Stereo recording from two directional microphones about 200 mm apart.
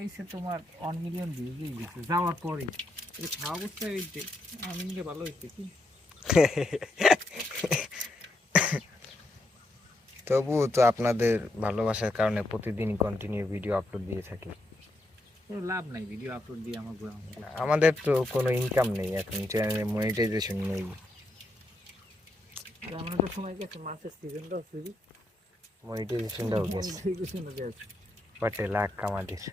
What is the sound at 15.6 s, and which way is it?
Speech, 15° right (ahead or behind).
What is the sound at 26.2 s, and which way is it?
Speech, 20° right (ahead or behind).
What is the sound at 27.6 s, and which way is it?
Speech, 40° right (ahead or behind).